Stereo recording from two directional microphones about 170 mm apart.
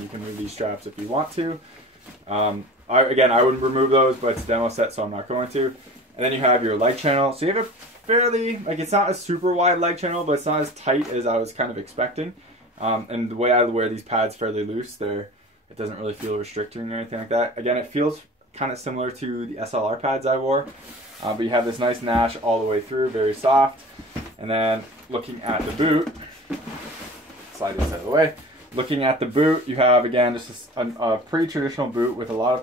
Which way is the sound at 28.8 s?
30° right (ahead or behind).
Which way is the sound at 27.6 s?
20° right (ahead or behind).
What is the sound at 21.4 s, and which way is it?
Speech, 30° right (ahead or behind).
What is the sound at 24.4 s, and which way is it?
Speech, 35° right (ahead or behind).